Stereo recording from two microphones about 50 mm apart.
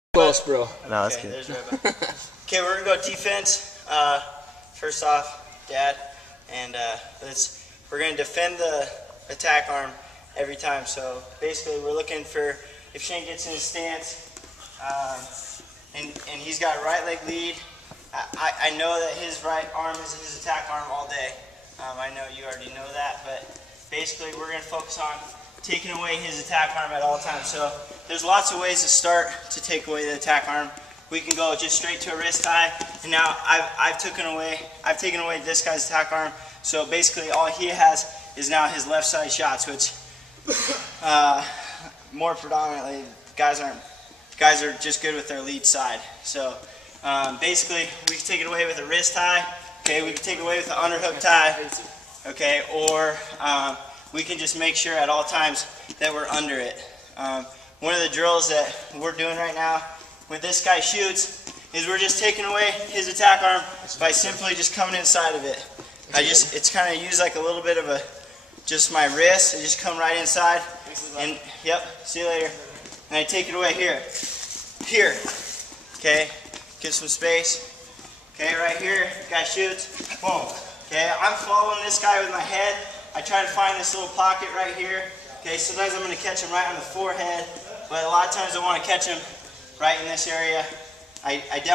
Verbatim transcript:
Close, bro. No, that's okay, good. Okay, we're gonna go defense. Uh, first off, Dad, and uh, let's we're gonna defend the attack arm every time. So basically, we're looking for if Shane gets in his stance, um, and and he's got right leg lead. I I know that his right arm is his attack arm all day. Um, I know you already know that, but basically, we're gonna focus on taking away his attack arm at all times. So there's lots of ways to start to take away the attack arm. We can go just straight to a wrist tie, and now I've, I've taken away I've taken away this guy's attack arm. So basically all he has is now his left side shots, which uh, more predominantly guys aren't guys are just good with their lead side. So um, basically we can take it away with a wrist tie. Okay, we can take it away with an underhook tie. Okay, or um, we can just make sure at all times that we're under it. Um, one of the drills that we're doing right now when this guy shoots is we're just taking away his attack arm by simply just coming inside of it. I just, it's kind of used like a little bit of a, just my wrist, I just come right inside and, yep, see you later. And I take it away here, here, okay, give some space, okay, right here, guy shoots, boom, okay, I'm following this guy with my head. I try to find this little pocket right here. Okay, sometimes I'm going to catch him right on the forehead, but a lot of times I want to catch him right in this area. I, I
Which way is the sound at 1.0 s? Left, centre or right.
Centre.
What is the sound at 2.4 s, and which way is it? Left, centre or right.
A man's voice, centre.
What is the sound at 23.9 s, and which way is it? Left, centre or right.
A man's voice, centre.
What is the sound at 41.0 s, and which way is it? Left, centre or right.
A man's voice, centre.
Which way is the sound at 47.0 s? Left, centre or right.
Centre.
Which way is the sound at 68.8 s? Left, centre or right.
Centre.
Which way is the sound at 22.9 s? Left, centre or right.
Centre.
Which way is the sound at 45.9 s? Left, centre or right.
Centre.